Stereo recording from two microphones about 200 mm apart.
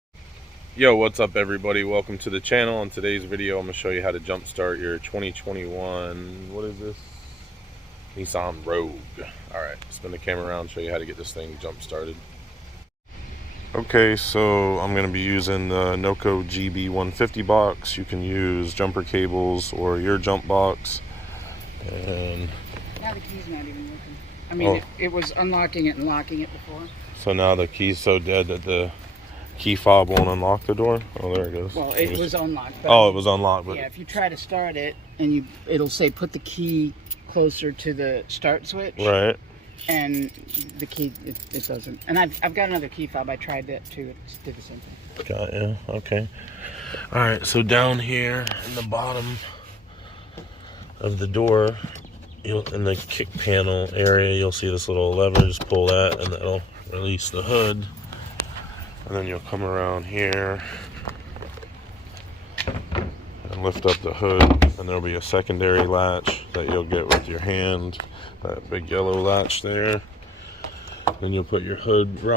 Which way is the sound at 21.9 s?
20° left (ahead or behind).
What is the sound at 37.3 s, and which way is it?
Speech, 40° right (ahead or behind).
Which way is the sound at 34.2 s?
40° right (ahead or behind).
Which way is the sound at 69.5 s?
25° left (ahead or behind).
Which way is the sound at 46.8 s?
5° left (ahead or behind).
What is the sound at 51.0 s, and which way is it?
Speech, 25° left (ahead or behind).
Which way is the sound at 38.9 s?
5° left (ahead or behind).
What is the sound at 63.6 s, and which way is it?
Speech, 20° left (ahead or behind).